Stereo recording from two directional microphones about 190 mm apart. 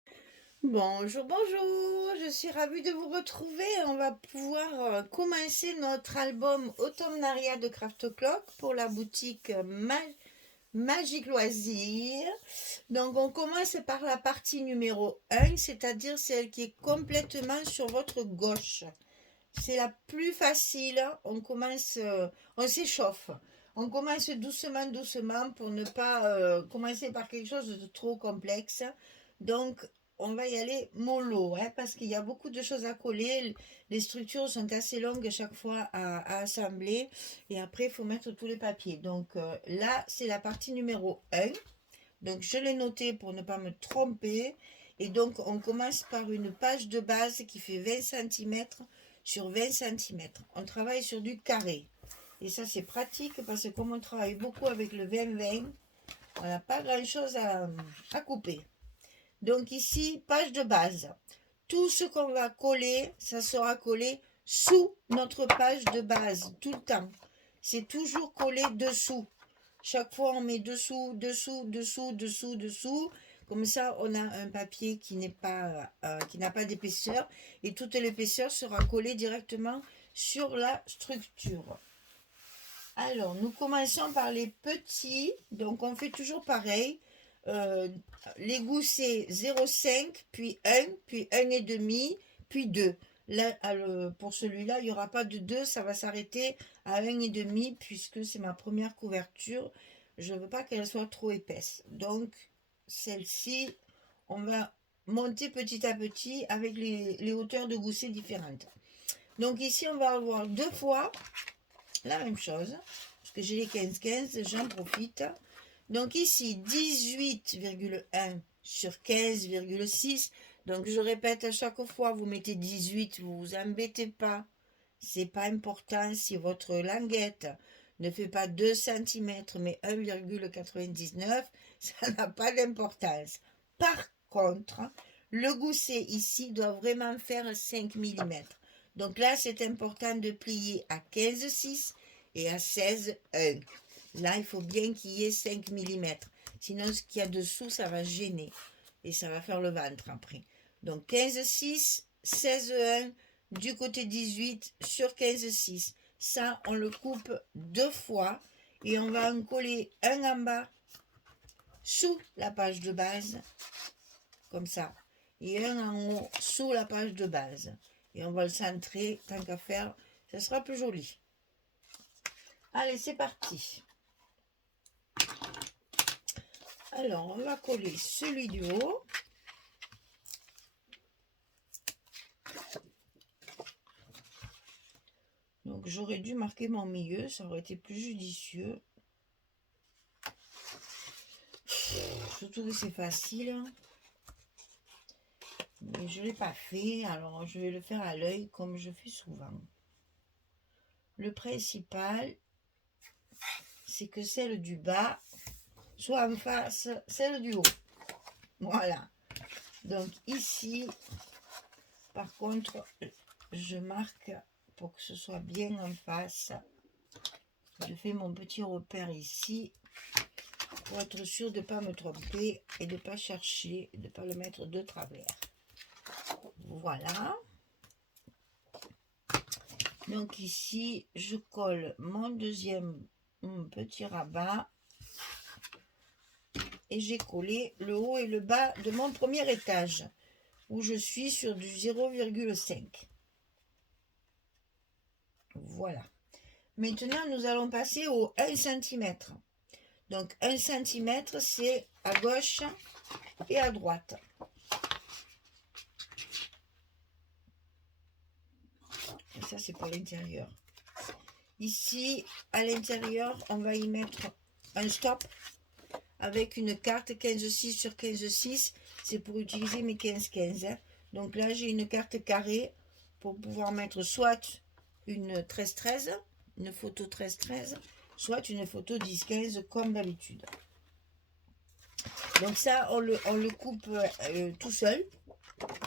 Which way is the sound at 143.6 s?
15° right (ahead or behind).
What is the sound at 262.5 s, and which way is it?
Speech, 45° right (ahead or behind).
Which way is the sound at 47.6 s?
45° right (ahead or behind).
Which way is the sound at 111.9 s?
45° right (ahead or behind).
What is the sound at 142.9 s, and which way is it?
Speech, 50° right (ahead or behind).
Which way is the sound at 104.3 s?
45° right (ahead or behind).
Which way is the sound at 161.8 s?
45° right (ahead or behind).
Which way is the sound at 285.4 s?
10° right (ahead or behind).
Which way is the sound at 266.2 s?
50° right (ahead or behind).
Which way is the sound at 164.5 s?
45° right (ahead or behind).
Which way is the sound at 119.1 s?
50° right (ahead or behind).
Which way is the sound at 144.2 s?
50° right (ahead or behind).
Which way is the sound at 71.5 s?
45° right (ahead or behind).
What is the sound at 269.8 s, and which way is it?
Speech, 45° right (ahead or behind).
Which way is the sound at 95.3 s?
45° right (ahead or behind).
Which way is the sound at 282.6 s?
45° right (ahead or behind).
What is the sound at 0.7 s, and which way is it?
Speech, 50° right (ahead or behind).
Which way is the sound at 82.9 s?
45° right (ahead or behind).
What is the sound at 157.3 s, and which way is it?
Speech, 50° right (ahead or behind).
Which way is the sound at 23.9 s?
45° right (ahead or behind).